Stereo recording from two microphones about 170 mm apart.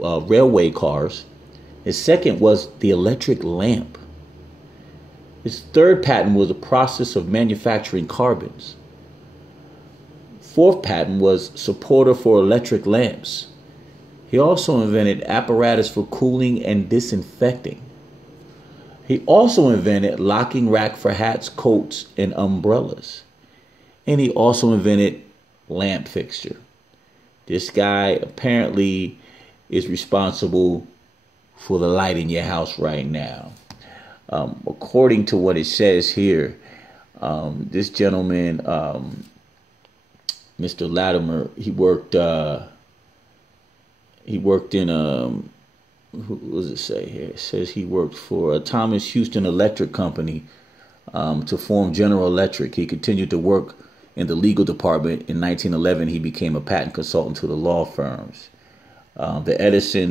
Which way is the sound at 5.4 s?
5° right (ahead or behind).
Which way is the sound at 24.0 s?
5° left (ahead or behind).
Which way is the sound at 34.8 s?
15° right (ahead or behind).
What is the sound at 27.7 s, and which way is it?
Speech, centre (ahead or behind).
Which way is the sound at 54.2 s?
10° right (ahead or behind).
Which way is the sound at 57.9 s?
20° right (ahead or behind).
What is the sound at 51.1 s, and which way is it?
Speech, 15° right (ahead or behind).